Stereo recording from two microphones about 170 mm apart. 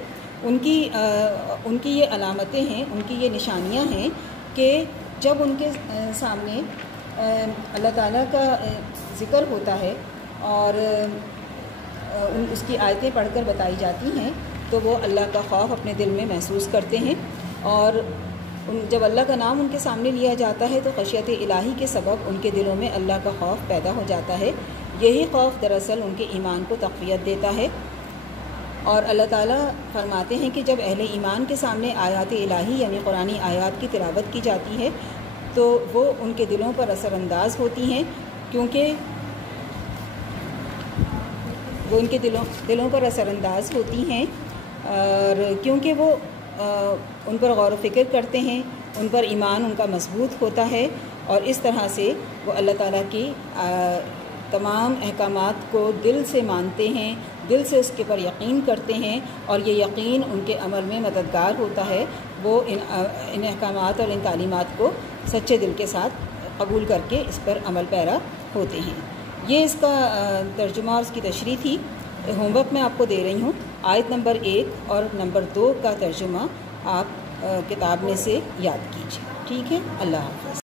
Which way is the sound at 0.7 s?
35° left (ahead or behind).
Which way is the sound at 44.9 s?
45° left (ahead or behind).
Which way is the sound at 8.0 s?
45° left (ahead or behind).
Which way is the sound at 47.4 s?
45° left (ahead or behind).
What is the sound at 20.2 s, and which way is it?
A woman's voice, 45° left (ahead or behind).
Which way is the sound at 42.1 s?
45° left (ahead or behind).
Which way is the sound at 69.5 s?
35° left (ahead or behind).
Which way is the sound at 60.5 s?
30° left (ahead or behind).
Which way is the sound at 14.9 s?
45° left (ahead or behind).